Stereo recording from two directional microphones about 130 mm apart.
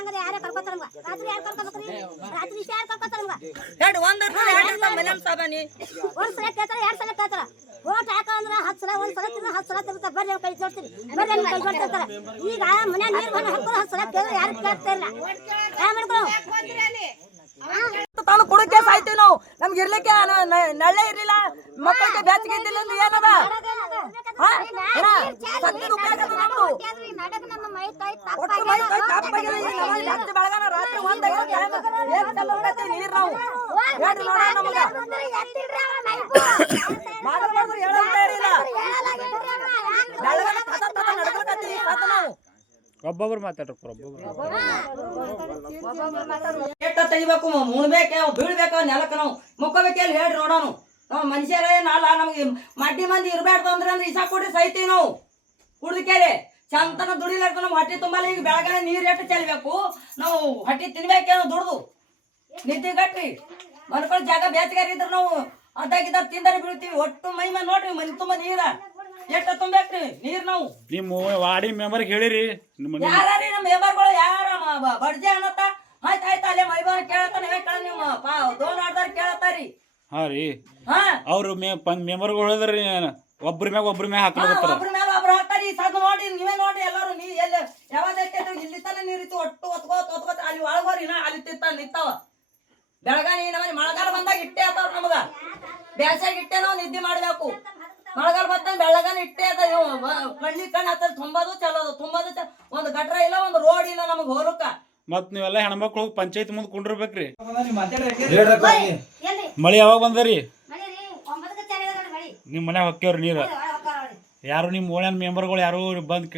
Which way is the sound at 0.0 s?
45° left (ahead or behind).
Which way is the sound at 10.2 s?
35° left (ahead or behind).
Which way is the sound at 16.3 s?
70° right (ahead or behind).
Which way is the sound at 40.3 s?
70° left (ahead or behind).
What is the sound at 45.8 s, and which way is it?
Speech, 75° left (ahead or behind).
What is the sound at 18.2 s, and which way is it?
Speech, 20° left (ahead or behind).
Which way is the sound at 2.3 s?
35° left (ahead or behind).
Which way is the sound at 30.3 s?
20° left (ahead or behind).